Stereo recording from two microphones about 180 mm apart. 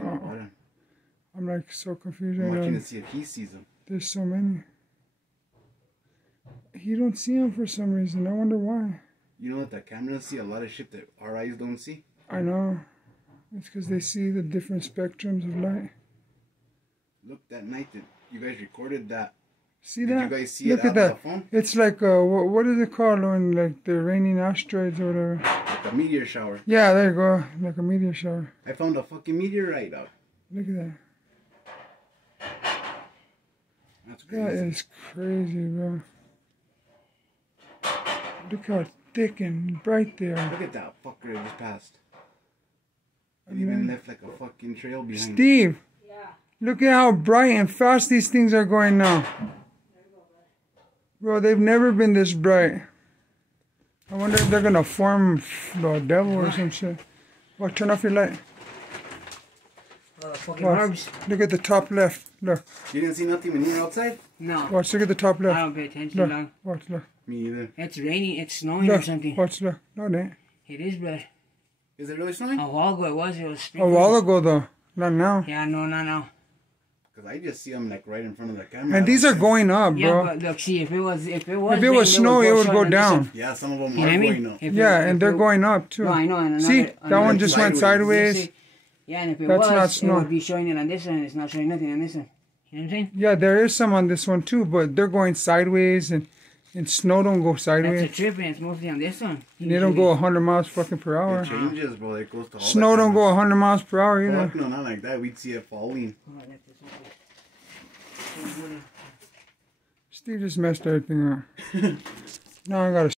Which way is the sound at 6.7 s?
5° right (ahead or behind).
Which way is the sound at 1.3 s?
5° right (ahead or behind).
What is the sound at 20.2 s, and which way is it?
Speech, 80° right.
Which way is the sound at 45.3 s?
10° right (ahead or behind).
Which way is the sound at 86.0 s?
20° left (ahead or behind).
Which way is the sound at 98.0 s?
60° left (ahead or behind).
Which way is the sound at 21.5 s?
5° right (ahead or behind).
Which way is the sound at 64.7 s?
10° right (ahead or behind).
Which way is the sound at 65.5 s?
60° left (ahead or behind).